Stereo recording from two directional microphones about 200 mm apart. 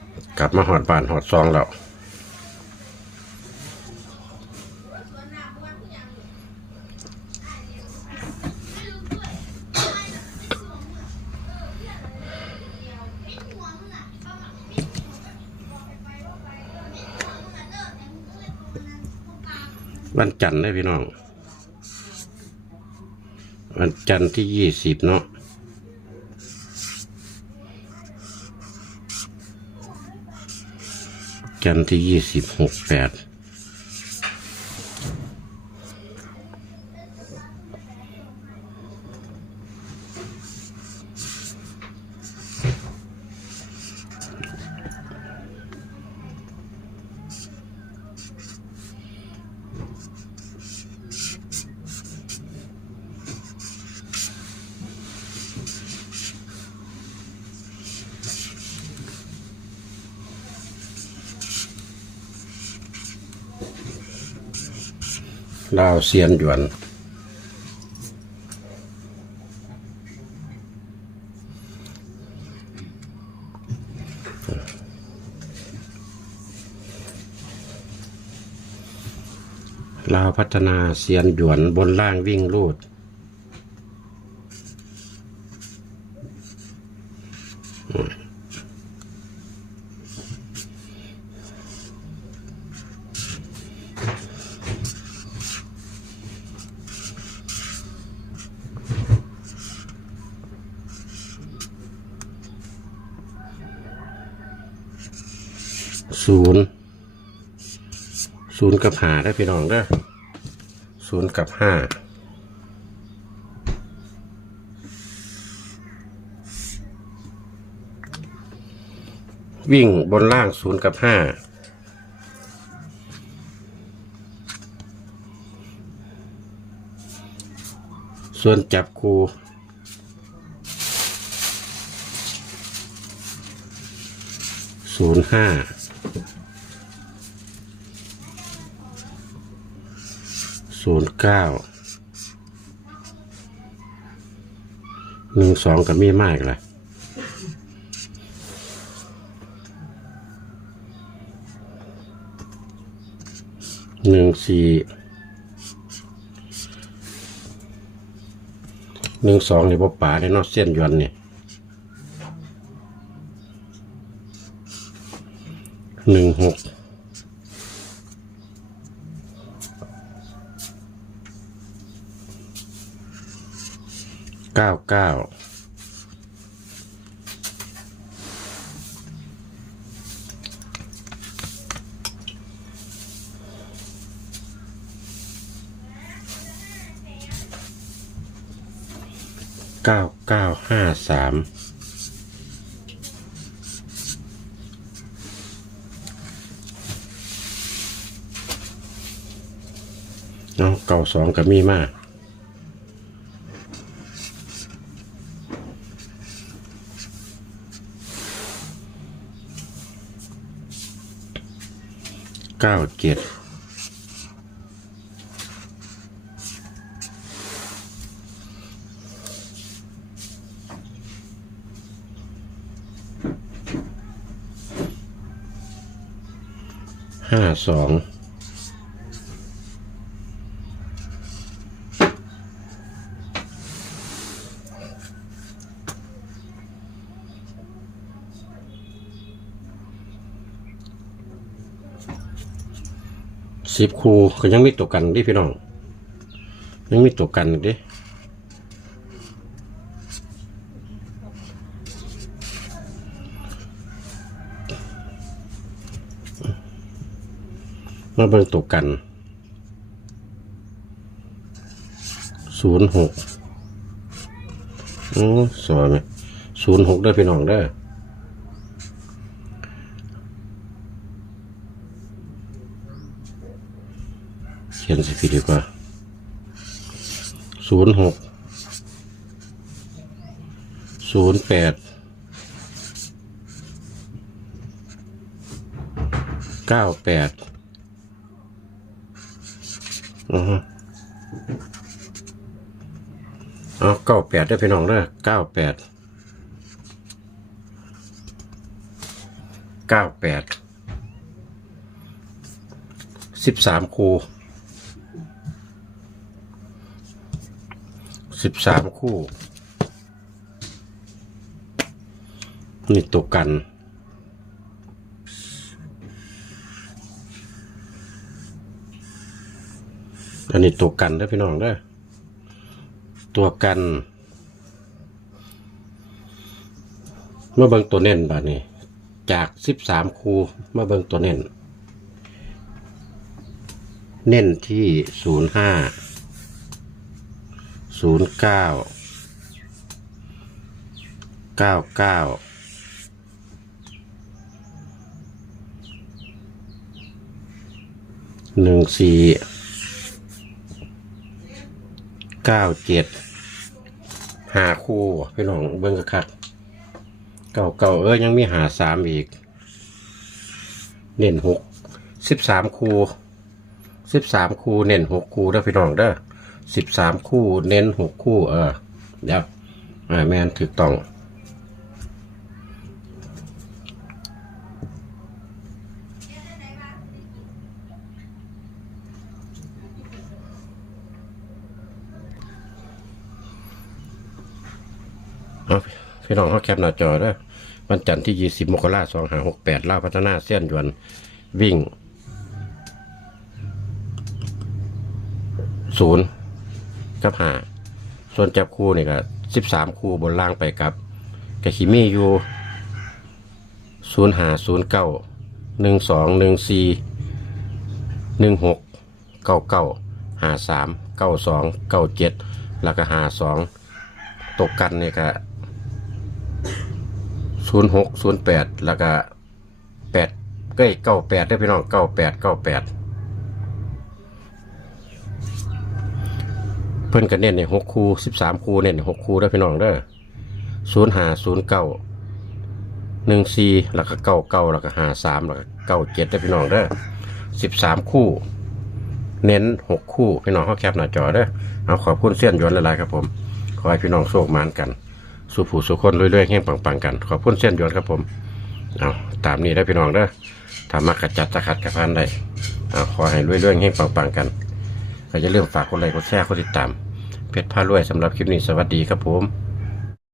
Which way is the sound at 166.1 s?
40° right (ahead or behind).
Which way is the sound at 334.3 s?
45° right (ahead or behind).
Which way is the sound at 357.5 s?
30° right (ahead or behind).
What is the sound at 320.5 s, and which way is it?
Speech, 35° right (ahead or behind).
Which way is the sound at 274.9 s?
35° right (ahead or behind).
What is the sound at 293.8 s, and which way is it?
Speech, 25° right (ahead or behind).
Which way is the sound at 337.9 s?
45° right (ahead or behind).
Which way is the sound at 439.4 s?
10° left (ahead or behind).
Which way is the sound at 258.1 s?
35° right (ahead or behind).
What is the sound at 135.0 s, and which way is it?
Speech, 45° right (ahead or behind).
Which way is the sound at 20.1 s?
50° right (ahead or behind).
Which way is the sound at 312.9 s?
40° right (ahead or behind).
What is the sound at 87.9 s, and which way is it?
Dog, 50° right (ahead or behind).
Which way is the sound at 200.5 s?
35° right (ahead or behind).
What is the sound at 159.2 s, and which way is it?
Speech, 25° right (ahead or behind).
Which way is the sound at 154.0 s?
40° right (ahead or behind).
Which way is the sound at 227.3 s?
40° right (ahead or behind).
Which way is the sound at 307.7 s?
10° right (ahead or behind).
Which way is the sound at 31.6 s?
45° right (ahead or behind).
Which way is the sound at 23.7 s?
45° right (ahead or behind).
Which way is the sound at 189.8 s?
35° right (ahead or behind).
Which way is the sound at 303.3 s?
20° right (ahead or behind).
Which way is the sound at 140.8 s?
45° right (ahead or behind).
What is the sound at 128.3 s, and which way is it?
Speech, 45° right (ahead or behind).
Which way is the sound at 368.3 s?
30° right (ahead or behind).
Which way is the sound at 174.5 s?
40° right (ahead or behind).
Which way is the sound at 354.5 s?
15° right (ahead or behind).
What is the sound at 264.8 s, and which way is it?
Rub, 10° right (ahead or behind).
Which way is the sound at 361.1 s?
35° right (ahead or behind).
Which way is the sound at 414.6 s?
20° left (ahead or behind).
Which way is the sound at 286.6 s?
30° right (ahead or behind).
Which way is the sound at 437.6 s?
10° left (ahead or behind).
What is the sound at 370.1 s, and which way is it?
Speech, 35° right (ahead or behind).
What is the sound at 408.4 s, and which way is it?
Speech, 25° left (ahead or behind).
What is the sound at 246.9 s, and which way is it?
Speech, 40° right (ahead or behind).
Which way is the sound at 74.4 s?
10° right (ahead or behind).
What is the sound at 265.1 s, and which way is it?
Speech, 35° right (ahead or behind).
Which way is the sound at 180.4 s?
Centre (ahead or behind).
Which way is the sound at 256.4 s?
35° right (ahead or behind).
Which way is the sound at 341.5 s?
40° right (ahead or behind).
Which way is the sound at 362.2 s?
10° right (ahead or behind).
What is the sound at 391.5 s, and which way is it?
Speech, 25° left (ahead or behind).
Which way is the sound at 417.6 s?
20° left (ahead or behind).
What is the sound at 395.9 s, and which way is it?
Speech, 30° left (ahead or behind).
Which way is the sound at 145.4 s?
45° right (ahead or behind).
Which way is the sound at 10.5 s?
5° left (ahead or behind).